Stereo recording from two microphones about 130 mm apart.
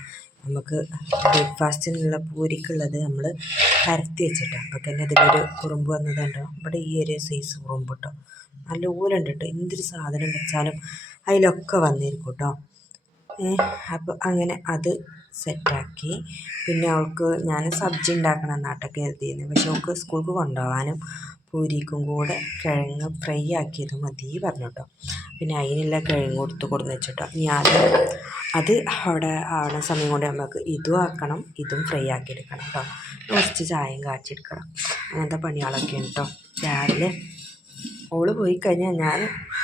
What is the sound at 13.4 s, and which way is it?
Speech, 5° right (ahead or behind).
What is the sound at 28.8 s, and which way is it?
Speech, centre (ahead or behind).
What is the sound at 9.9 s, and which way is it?
Speech, 5° left (ahead or behind).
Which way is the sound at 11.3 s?
5° right (ahead or behind).